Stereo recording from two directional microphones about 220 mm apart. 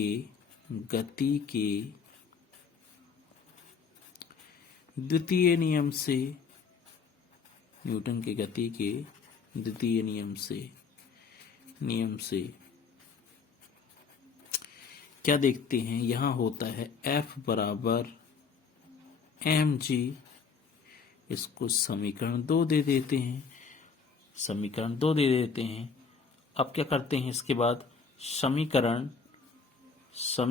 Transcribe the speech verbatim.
गति के द्वितीय नियम से, न्यूटन के गति के द्वितीय नियम से नियम से क्या देखते हैं, यहां होता है F बराबर एम जी। इसको समीकरण दो दे देते हैं, समीकरण दो दे देते हैं। अब क्या करते हैं, इसके बाद समीकरण सम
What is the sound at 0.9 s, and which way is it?
Speech, 45° left (ahead or behind).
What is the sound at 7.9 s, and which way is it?
Speech, 45° left (ahead or behind).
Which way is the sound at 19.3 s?
45° left (ahead or behind).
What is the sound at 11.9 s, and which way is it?
Speech, 45° left (ahead or behind).